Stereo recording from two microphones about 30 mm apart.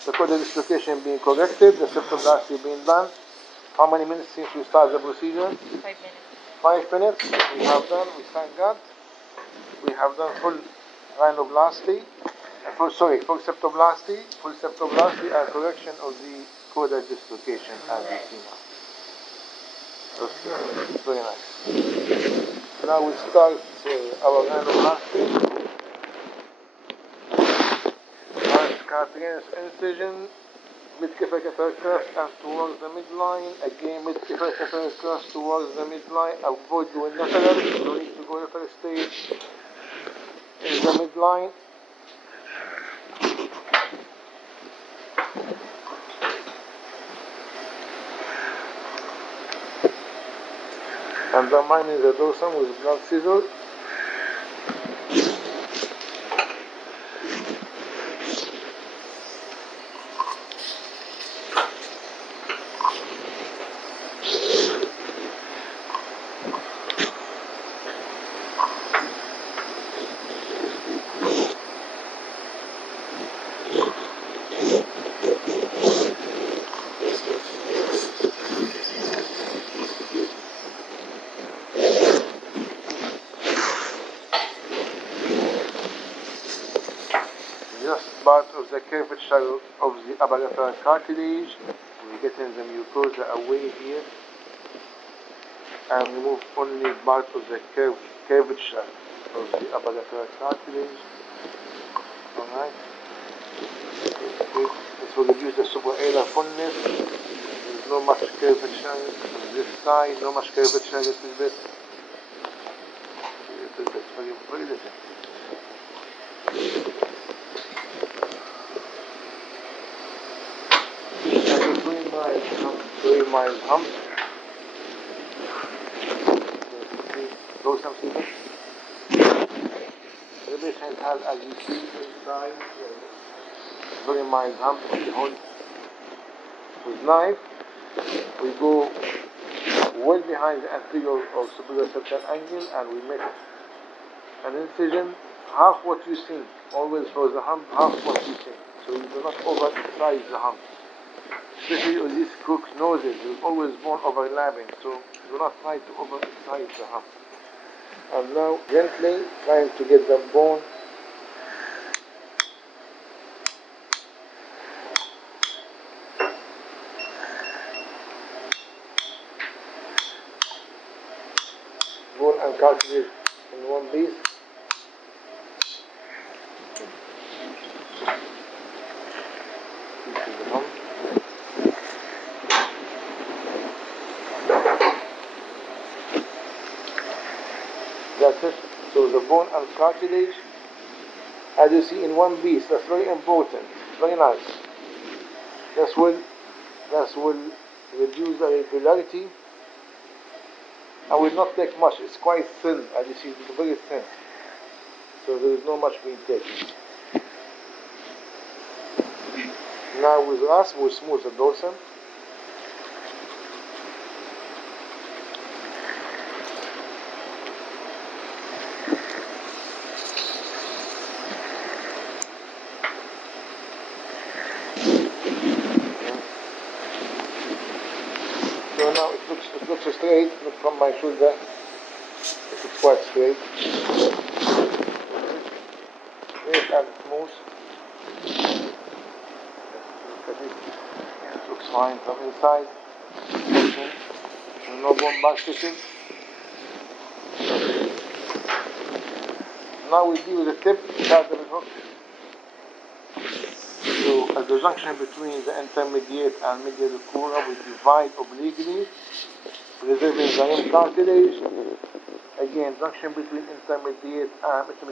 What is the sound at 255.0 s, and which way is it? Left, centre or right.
Speech, left.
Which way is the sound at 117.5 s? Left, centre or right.
Centre.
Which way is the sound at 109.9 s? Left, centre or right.
Left.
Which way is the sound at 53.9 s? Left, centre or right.
Centre.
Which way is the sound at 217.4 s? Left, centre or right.
Centre.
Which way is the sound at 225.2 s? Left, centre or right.
Centre.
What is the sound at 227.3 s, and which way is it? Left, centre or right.
Vehicle, centre.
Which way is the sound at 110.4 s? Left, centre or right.
Left.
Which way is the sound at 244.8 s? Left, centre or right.
Centre.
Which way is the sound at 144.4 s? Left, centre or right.
Centre.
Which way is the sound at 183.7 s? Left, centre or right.
Left.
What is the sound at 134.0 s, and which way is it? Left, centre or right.
Speech, left.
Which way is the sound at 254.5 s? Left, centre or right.
Centre.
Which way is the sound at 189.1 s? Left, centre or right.
Left.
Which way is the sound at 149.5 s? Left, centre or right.
Centre.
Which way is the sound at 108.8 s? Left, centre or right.
Left.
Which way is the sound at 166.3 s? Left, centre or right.
Left.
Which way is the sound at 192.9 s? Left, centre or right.
Centre.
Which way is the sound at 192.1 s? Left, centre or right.
Left.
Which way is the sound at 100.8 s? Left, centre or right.
Left.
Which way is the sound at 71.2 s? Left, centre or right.
Left.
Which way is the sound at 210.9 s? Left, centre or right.
Left.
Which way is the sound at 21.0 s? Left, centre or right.
Left.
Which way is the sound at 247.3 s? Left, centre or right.
Centre.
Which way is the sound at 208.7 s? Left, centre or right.
Left.